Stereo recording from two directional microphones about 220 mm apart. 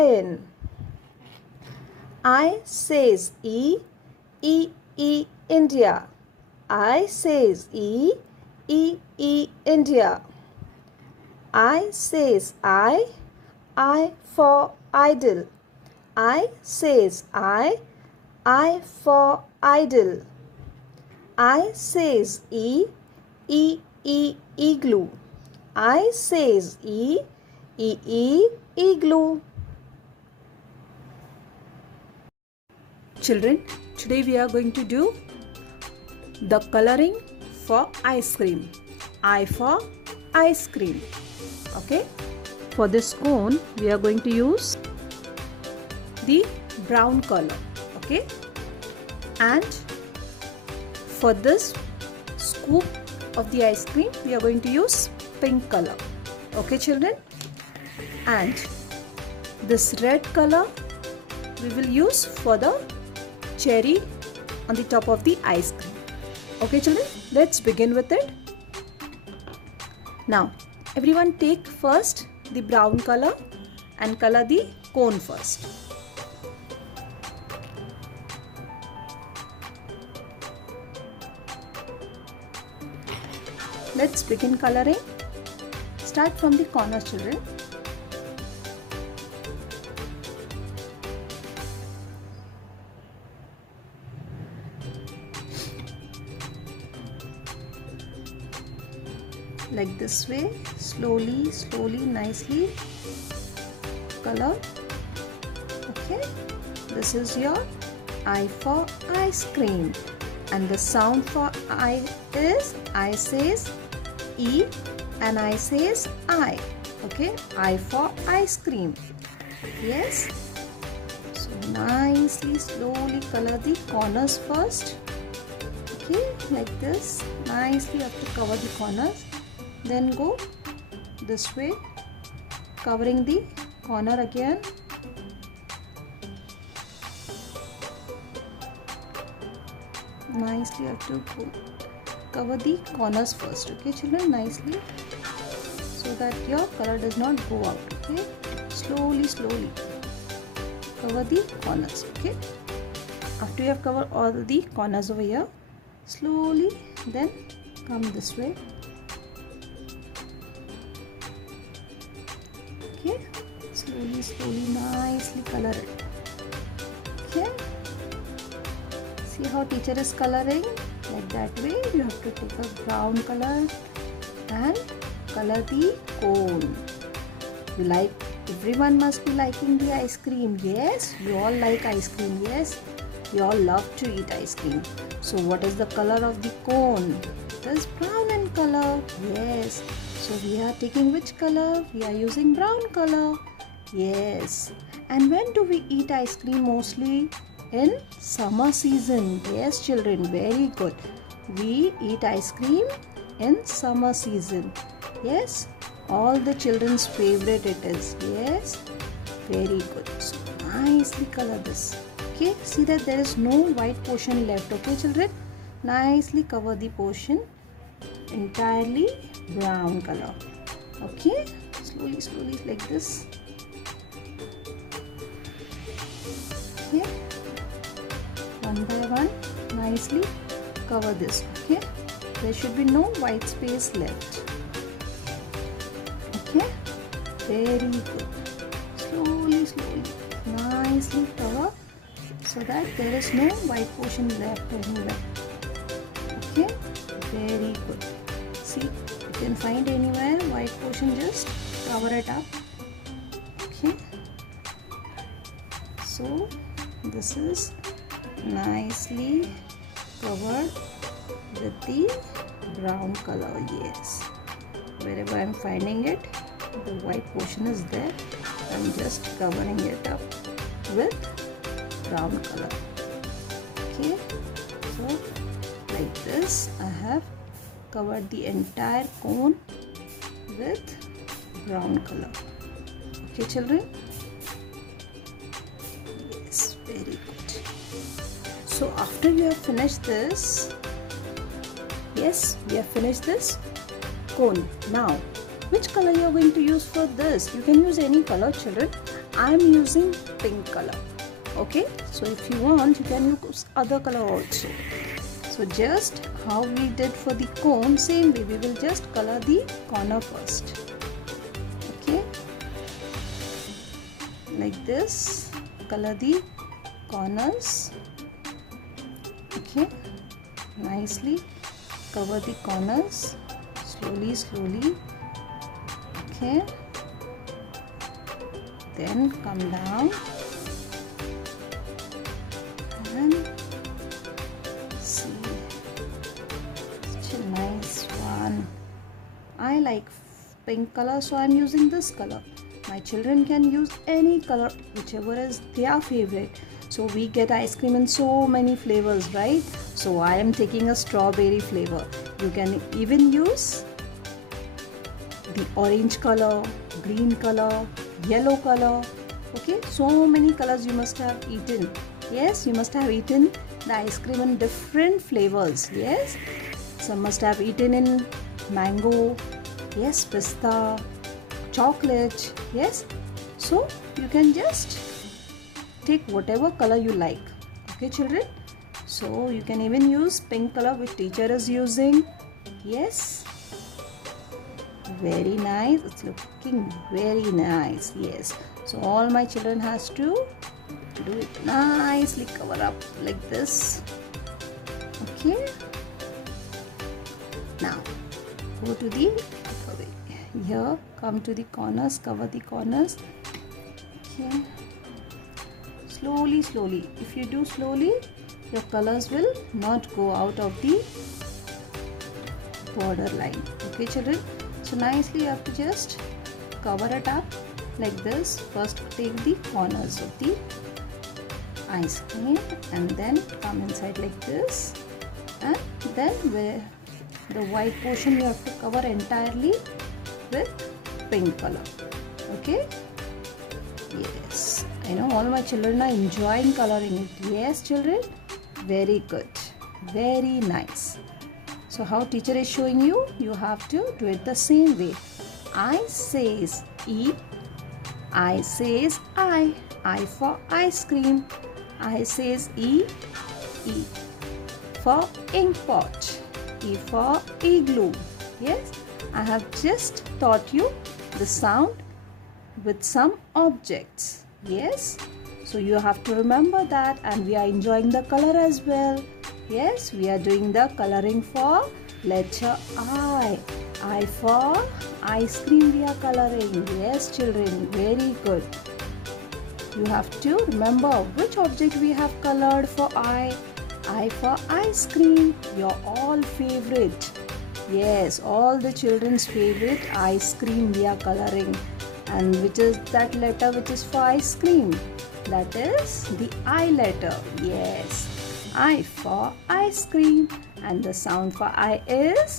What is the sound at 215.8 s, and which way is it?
A woman's voice, 45° left (ahead or behind).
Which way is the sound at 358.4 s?
Centre (ahead or behind).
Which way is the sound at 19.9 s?
Centre (ahead or behind).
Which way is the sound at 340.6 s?
40° left (ahead or behind).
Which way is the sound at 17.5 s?
Centre (ahead or behind).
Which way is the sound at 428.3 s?
Centre (ahead or behind).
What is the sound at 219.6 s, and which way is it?
Speech, 40° left (ahead or behind).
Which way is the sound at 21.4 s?
Centre (ahead or behind).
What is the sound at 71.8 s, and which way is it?
Speech, 50° left (ahead or behind).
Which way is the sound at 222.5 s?
Centre (ahead or behind).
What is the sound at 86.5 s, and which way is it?
Speech, centre (ahead or behind).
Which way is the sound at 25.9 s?
Centre (ahead or behind).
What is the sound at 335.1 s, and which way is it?
Music, centre (ahead or behind).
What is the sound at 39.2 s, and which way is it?
Speech, 50° left (ahead or behind).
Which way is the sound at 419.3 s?
Centre (ahead or behind).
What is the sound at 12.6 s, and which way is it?
A woman's voice, 15° left (ahead or behind).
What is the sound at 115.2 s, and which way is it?
A child's voice, 50° left (ahead or behind).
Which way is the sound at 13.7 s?
Centre (ahead or behind).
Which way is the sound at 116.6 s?
Centre (ahead or behind).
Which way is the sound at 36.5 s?
50° left (ahead or behind).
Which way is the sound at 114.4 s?
Centre (ahead or behind).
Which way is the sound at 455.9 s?
40° left (ahead or behind).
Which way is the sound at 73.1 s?
55° left (ahead or behind).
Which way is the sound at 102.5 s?
Centre (ahead or behind).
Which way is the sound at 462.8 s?
40° left (ahead or behind).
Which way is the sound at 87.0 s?
Centre (ahead or behind).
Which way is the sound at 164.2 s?
Centre (ahead or behind).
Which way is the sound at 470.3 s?
40° left (ahead or behind).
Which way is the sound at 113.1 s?
Centre (ahead or behind).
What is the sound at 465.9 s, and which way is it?
A woman's voice, 40° left (ahead or behind).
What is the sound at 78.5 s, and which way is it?
Music, centre (ahead or behind).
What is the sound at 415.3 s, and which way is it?
Speech, 40° left (ahead or behind).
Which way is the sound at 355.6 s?
Centre (ahead or behind).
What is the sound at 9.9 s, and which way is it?
A woman's voice, 15° left (ahead or behind).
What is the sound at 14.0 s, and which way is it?
Speech, 15° left (ahead or behind).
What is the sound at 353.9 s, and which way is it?
Music, centre (ahead or behind).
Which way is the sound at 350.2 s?
40° left (ahead or behind).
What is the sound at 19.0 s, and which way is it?
A woman's voice, 15° left (ahead or behind).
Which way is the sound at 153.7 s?
50° left (ahead or behind).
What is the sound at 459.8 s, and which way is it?
A woman's voice, 45° left (ahead or behind).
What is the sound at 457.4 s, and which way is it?
Speech, centre (ahead or behind).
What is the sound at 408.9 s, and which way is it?
Speech, 40° left (ahead or behind).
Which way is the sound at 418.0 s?
40° left (ahead or behind).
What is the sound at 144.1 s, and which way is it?
A woman's voice, 45° left (ahead or behind).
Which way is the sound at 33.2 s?
50° left (ahead or behind).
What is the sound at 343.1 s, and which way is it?
A woman's voice, 40° left (ahead or behind).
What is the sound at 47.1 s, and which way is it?
Speech, centre (ahead or behind).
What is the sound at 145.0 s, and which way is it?
Music, centre (ahead or behind).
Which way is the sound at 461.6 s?
40° left (ahead or behind).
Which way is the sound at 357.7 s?
Centre (ahead or behind).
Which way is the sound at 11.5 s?
20° left (ahead or behind).